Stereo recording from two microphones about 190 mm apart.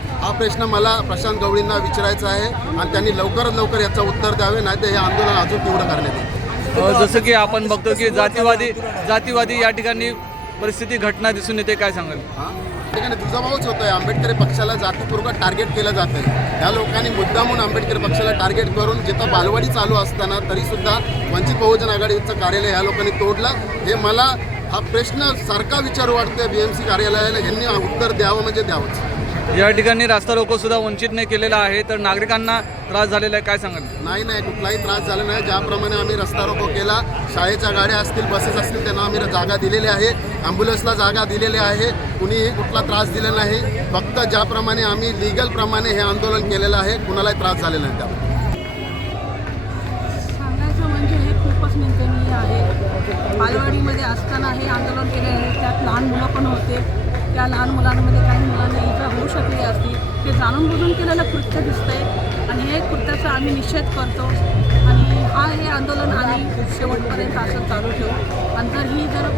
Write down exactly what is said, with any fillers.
हा प्रश्न मला प्रशांत गवळींना विचारायचा आहे आणि त्यांनी लवकरात लवकर याचं उत्तर द्यावे, नाही तर हे आंदोलन अजून तीव्र करण्यात येईल. जसं की आपण बघतो की जातीवादी जातीवादी या ठिकाणी परिस्थिती घटना दिसून येते, काय सांगाल? ठिकाणी दुजाभावच होतोय. आंबेडकरी पक्षाला जातीपूर्वक टार्गेट केलं जात आहे. त्या लोकांनी मुद्दामून आंबेडकरी पक्षाला टार्गेट करून जिथं बालवाडी चालू असताना तरीसुद्धा वंचित बहुजन आघाडीचं कार्यालय ह्या लोकांनी तोडलं. हे मला हा प्रश्न सारखा विचारू वाटतोय. बी एम सी कार्यालयाला यांनी उत्तर द्यावं म्हणजे द्यावंच. या ठिकाणी रास्ता रोको सुद्धा वंचितने केलेला आहे, तर नागरिकांना त्रास झालेला आहे, काय सांगाल? नाही नाही कुठलाही त्रास झाला नाही. ज्याप्रमाणे आम्ही रस्ता रोको केला, शाळेच्या गाड्या असतील, बसेस असतील, त्यांना आम्ही जागा दिलेली आहे, ॲम्ब्युलन्सला जागा दिलेली आहे, कुणीही कुठला त्रास दिलेला नाही. फक्त ज्याप्रमाणे आम्ही लिगलप्रमाणे हे आंदोलन केलेलं आहे, कुणालाही त्रास झालेला नाही. त्यामुळे सांगायचं म्हणजे हे खूपच निंदनीय आहे. बालवाडीमध्ये असताना हे आंदोलन केले आहे, त्यात लहान मुलं पण होते. त्या लहान मुलांमध्ये काही मुलांना इजा होऊ शकली असती. हे जाणून बुजून केलेलं कृत्य दिसतंय आणि हे कृत्याचा आम्ही निषेध करतो आणि हा हे आंदोलन आम्ही शेवटपर्यंत असं चालू ठेवू. आणि जर ही जर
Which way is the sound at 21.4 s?
30° left (ahead or behind).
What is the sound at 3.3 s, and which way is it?
Speech, 30° left (ahead or behind).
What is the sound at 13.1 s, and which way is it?
Speech, 25° left (ahead or behind).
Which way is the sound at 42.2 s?
30° left (ahead or behind).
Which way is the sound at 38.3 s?
30° left (ahead or behind).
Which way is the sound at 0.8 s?
30° left (ahead or behind).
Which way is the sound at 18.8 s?
30° left (ahead or behind).